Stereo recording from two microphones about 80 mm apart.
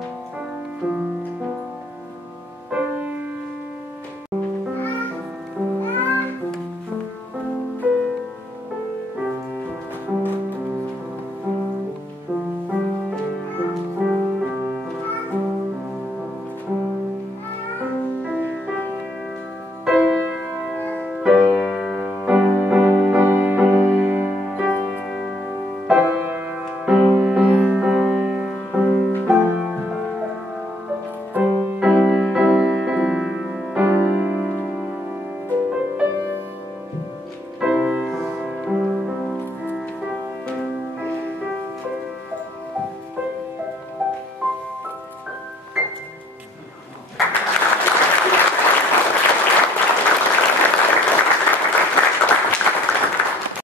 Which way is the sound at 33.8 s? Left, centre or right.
Centre.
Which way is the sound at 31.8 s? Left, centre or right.
Centre.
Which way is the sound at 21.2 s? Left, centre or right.
Centre.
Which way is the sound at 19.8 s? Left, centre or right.
Centre.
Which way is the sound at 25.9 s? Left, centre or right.
Centre.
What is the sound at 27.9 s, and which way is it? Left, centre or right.
Music, centre.